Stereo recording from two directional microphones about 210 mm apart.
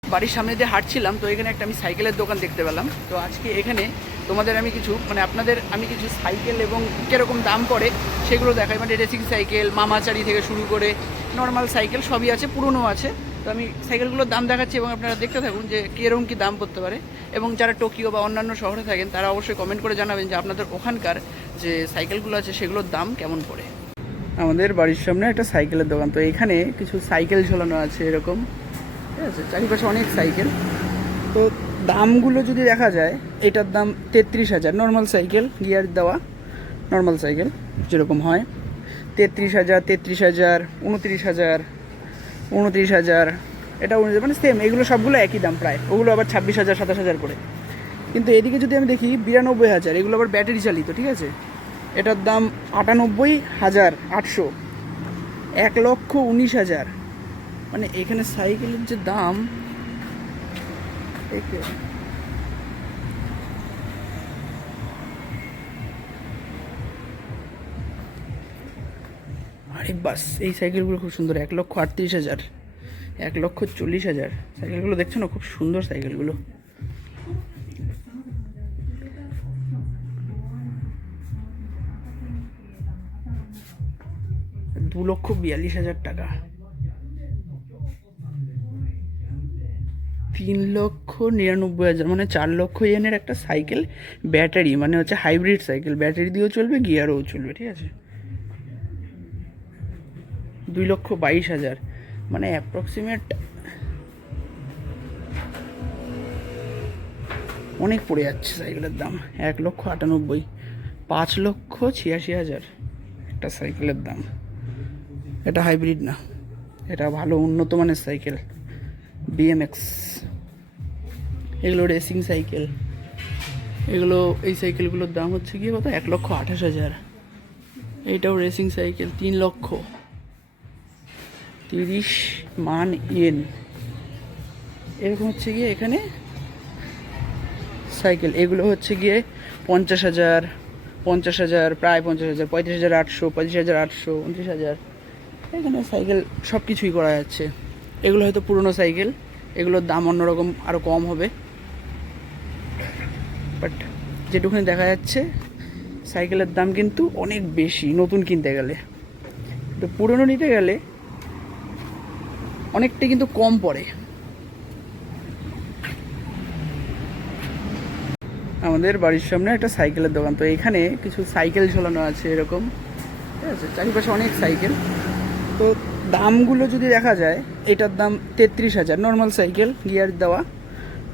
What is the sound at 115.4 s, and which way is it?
A man's voice, 40° right (ahead or behind).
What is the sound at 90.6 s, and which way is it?
Speech, 15° right (ahead or behind).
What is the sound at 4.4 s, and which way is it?
Speech, 5° right (ahead or behind).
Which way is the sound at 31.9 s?
25° right (ahead or behind).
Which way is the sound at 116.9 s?
15° right (ahead or behind).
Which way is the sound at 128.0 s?
25° right (ahead or behind).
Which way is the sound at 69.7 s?
15° right (ahead or behind).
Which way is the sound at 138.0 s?
15° right (ahead or behind).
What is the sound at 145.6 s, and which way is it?
Speech, 25° right (ahead or behind).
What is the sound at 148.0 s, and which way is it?
A man's voice, 30° right (ahead or behind).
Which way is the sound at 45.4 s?
Centre (ahead or behind).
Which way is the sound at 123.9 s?
25° right (ahead or behind).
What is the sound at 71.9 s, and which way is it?
A man's voice, 25° right (ahead or behind).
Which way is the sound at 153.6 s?
5° right (ahead or behind).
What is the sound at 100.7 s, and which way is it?
A man's voice, 10° right (ahead or behind).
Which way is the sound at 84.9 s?
5° right (ahead or behind).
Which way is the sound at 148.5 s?
20° right (ahead or behind).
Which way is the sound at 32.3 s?
15° right (ahead or behind).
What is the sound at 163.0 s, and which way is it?
Speech, 15° right (ahead or behind).